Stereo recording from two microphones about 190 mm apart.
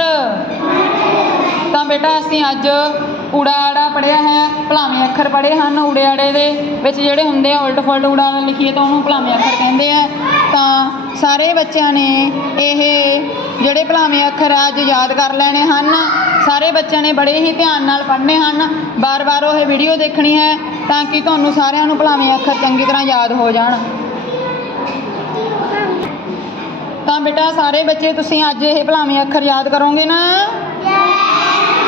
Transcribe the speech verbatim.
ਤਾਂ ਬੇਟਾ ਅਸੀਂ ਅੱਜ ਊੜਾ ਆੜਾ ਪੜ੍ਹਿਆ ਹੈ, ਭਲਾਵੇਂ ਅੱਖਰ ਪੜ੍ਹੇ ਹਨ। ਊੜੇ ਆੜੇ ਦੇ ਵਿੱਚ ਜਿਹੜੇ ਹੁੰਦੇ ਆ ਉਲਟ ਫੁਲਟ ਊੜਾ ਲਿਖੀਏ ਤਾਂ ਉਹਨੂੰ ਭਲਾਵੇਂ ਅੱਖਰ ਕਹਿੰਦੇ ਆ। ਤਾਂ ਸਾਰੇ ਬੱਚਿਆਂ ਨੇ ਇਹ ਜਿਹੜੇ ਭਲਾਵੇਂ ਅੱਖਰ ਅੱਜ ਯਾਦ ਕਰ ਲੈਣੇ ਹਨ। ਸਾਰੇ ਬੱਚਿਆਂ ਨੇ ਬੜੇ ਹੀ ਧਿਆਨ ਨਾਲ ਪੜ੍ਹਨੇ ਹਨ। ਬਾਰ ਬਾਰ ਉਹ ਵੀਡੀਓ ਦੇਖਣੀ ਹੈ ਤਾਂ ਕਿ ਤੁਹਾਨੂੰ ਸਾਰਿਆਂ ਨੂੰ ਭਲਾਵੇਂ ਅੱਖਰ ਚੰਗੀ ਤਰ੍ਹਾਂ ਯਾਦ ਹੋ ਜਾਣ। ਤਾਂ ਬੇਟਾ ਸਾਰੇ ਬੱਚੇ ਤੁਸੀਂ ਅੱਜ ਇਹ ਭਲਾਵੇਂ ਅੱਖਰ ਯਾਦ ਕਰੋਗੇ ਨਾ?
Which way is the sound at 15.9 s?
20° left (ahead or behind).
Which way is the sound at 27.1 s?
20° left (ahead or behind).